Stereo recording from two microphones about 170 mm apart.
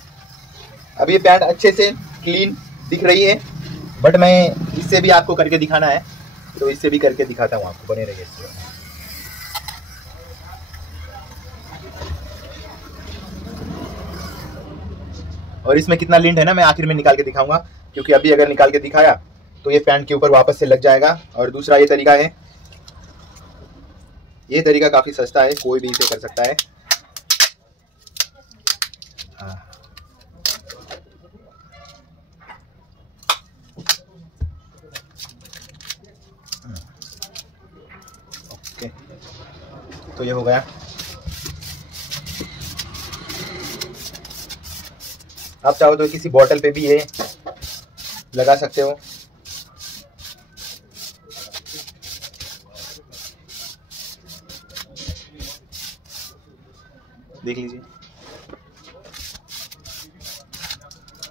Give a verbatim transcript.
अब ये पैड अच्छे से क्लीन दिख रही है, बट मैं इससे भी आपको करके दिखाना है, तो इससे भी करके दिखाता हूँ आपको, बने रहिए इससे। और इसमें कितना लिंट है ना, मैं आखिर में निकाल के दिखाऊंगा, क्योंकि अभी अगर निकाल के दिखाया तो ये पैंट के ऊपर वापस से लग जाएगा। और दूसरा ये तरीका है, ये तरीका काफी सस्ता है, कोई भी इसे कर सकता है। हाँ। ओके, तो ये हो गया। आप चाहो तो किसी बॉटल पे भी ये लगा सकते हो। देख लीजिए।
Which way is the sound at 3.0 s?
20° right (ahead or behind).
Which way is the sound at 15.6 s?
30° right (ahead or behind).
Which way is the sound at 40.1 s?
25° right (ahead or behind).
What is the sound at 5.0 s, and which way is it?
A man's voice, 35° right (ahead or behind).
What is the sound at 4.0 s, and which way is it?
Speech, 5° left (ahead or behind).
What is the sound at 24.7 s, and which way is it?
Speech, 30° right (ahead or behind).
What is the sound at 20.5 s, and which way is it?
Speech, 25° right (ahead or behind).